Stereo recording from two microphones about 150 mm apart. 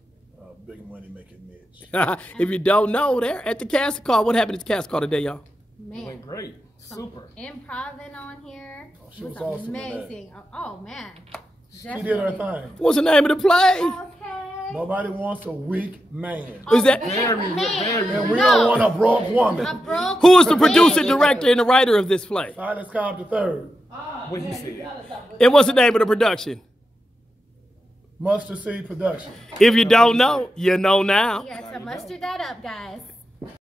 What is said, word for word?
Uh, Big Money Making Mitch. If you don't know, they're at the cast call. What happened at the cast call today, y'all? Man. It went great. Super. Improving on here. Oh, she was, was awesome. Amazing. Oh, man. Definitely. She did her thing. What's the name of the play? Okay. Nobody wants a weak man. Oh, is that very, very, and we no. don't want a broke woman. A broke Who is the producer, director, and the writer of this play? Silas Cobb the third. Ah, what he said. And what's the name of the production? Mustard Seed Production. If you don't know, you know now. You got to muster that up, guys.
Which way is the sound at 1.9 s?
10° left (ahead or behind).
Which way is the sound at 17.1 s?
20° left (ahead or behind).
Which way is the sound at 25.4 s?
5° left (ahead or behind).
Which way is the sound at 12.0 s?
10° right (ahead or behind).